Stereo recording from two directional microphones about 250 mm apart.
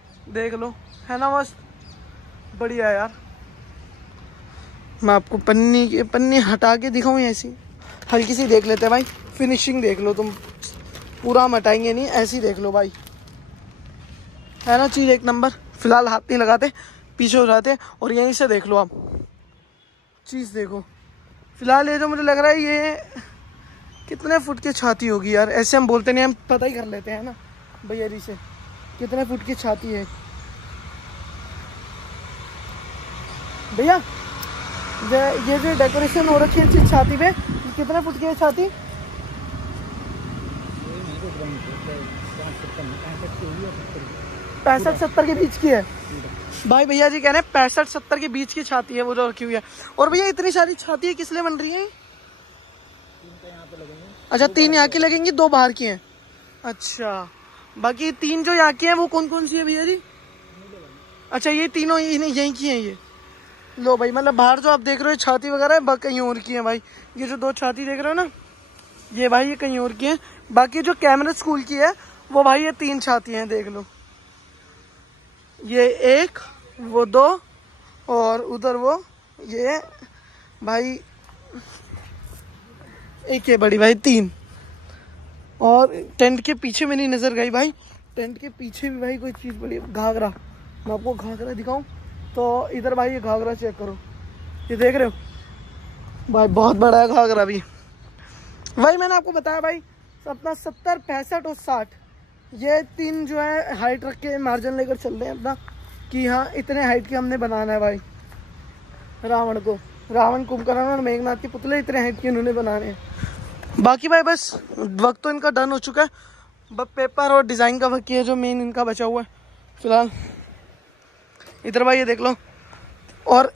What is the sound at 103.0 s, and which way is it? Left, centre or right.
Speech, centre.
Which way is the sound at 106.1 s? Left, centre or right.
Centre.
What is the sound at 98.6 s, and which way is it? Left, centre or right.
Speech, centre.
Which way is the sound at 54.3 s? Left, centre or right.
Centre.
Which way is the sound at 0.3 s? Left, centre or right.
Centre.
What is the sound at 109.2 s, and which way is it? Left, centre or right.
Speech, centre.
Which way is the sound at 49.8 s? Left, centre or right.
Centre.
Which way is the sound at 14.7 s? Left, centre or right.
Centre.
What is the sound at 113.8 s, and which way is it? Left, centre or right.
Speech, centre.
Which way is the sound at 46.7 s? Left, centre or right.
Left.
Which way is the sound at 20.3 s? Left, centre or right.
Centre.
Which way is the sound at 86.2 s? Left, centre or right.
Centre.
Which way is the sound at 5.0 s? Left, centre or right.
Centre.